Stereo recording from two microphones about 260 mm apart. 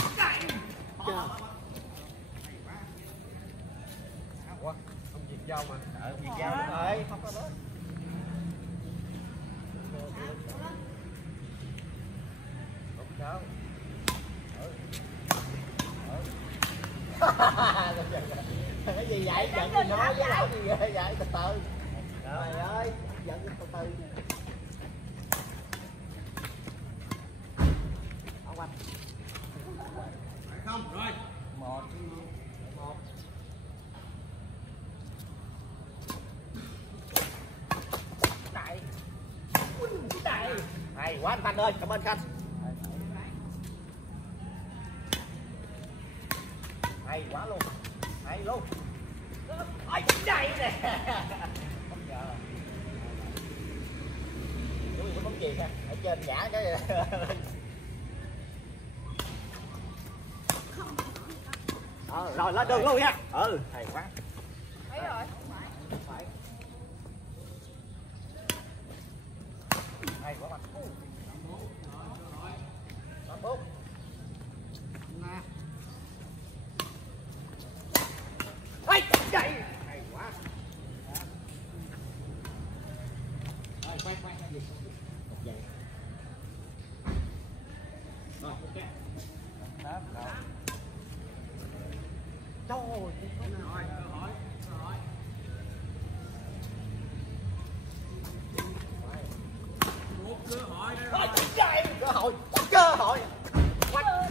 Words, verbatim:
Ủa, không Việt Giao mà. Ờ, Việt Giao đúng rồi, không có đó. Không sao. Cái gì vậy? Giận gì nói với lão gì vậy? Vậy từ từ. Trời ơi, giận từ từ. Ông anh. Không, rồi. Một. Một. Chạy. Chạy. Hay quá anh Khanh ơi, cảm ơn Khanh. Hay quá luôn. Hay luôn. Ôi đây nè. Không giờ. Chú có bóng chuyền ha, ở trên nhả cái ờ, rồi lên đường luôn nha. Ừ, hay quá. Thấy rồi. Phải. Hay quá bạn. Bốn. Nè. Ây, chạy. Hay quá. Rồi, quay quay cái gì? Một giây. Rồi, ok. Đó, đó. Trời ơi, rồi, hỏi, hỏi. Một cơ hội đây rồi. Cơ hội, cơ hội.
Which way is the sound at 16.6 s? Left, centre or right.
Centre.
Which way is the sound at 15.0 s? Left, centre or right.
Centre.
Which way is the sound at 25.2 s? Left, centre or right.
Centre.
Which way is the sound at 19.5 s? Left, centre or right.
Centre.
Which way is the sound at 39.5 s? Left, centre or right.
Centre.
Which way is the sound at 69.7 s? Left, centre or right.
Centre.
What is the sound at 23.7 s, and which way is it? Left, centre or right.
Speech, centre.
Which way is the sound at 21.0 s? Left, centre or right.
Centre.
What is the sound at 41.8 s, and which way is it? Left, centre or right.
A man's voice, centre.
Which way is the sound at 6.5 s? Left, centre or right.
Centre.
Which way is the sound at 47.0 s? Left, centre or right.
Centre.